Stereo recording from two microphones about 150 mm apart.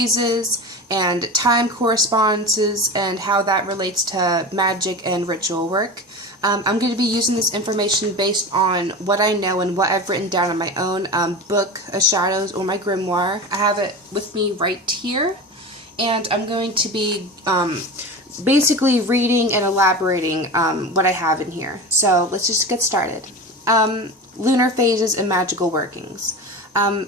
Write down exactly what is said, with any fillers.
and time correspondences and how that relates to magic and ritual work. Um, I'm going to be using this information based on what I know and what I've written down in my own um, book of shadows or my grimoire. I have it with me right here, and I'm going to be um, basically reading and elaborating um, what I have in here. So let's just get started. Um, lunar phases and magical workings. Um,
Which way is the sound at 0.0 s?
30° right (ahead or behind).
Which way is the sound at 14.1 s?
30° right (ahead or behind).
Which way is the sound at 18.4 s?
15° right (ahead or behind).